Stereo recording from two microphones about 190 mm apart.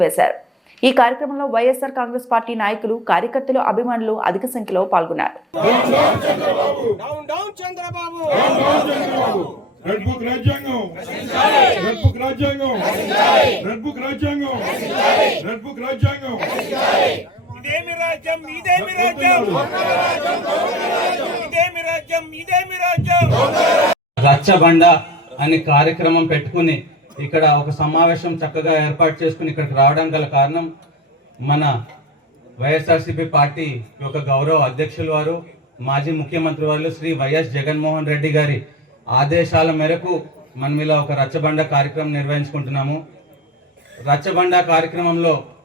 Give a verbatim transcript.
వేశారు. ఈ కార్యక్రమంలో వైఎస్ఆర్ కాంగ్రెస్ పార్టీ నాయకులు, కార్యకర్తలు, అభిమానులు అధిక సంఖ్యలో పాల్గొన్నారు. రెడ్ బుక్ రాజ్యాంగం రెడ్ బుక్ రాజ్యాంగం రెడ్ బుక్ రాజ్యాంగం రెడ్ బుక్ రాజ్యాంగం ఇదేమి రాజ్యం ఇదేమి రాజ్యం ఇదేమి రాజ్యం ఇదేమి రాజ్యం రచ్చబండ అనే కార్యక్రమం పెట్టుకుని ఇక్కడ ఒక సమావేశం చక్కగా ఏర్పాటు చేసుకుని ఇక్కడికి రావడం గల కారణం మన వైఎస్ఆర్సీపీ పార్టీ యొక్క గౌరవ అధ్యక్షులు వారు, మాజీ ముఖ్యమంత్రి వారు శ్రీ వైఎస్ జగన్మోహన్ రెడ్డి గారి ఆదేశాల మేరకు మనం ఇలా ఒక రచ్చబండ కార్యక్రమం నిర్వహించుకుంటున్నాము. రచ్చబండ కార్యక్రమంలో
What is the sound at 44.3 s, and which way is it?
A man's voice, 60° left (ahead or behind).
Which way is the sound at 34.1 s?
55° left (ahead or behind).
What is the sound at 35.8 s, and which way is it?
A man's voice, 55° left (ahead or behind).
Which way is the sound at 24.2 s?
60° left (ahead or behind).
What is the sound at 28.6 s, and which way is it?
A man's voice, 55° left (ahead or behind).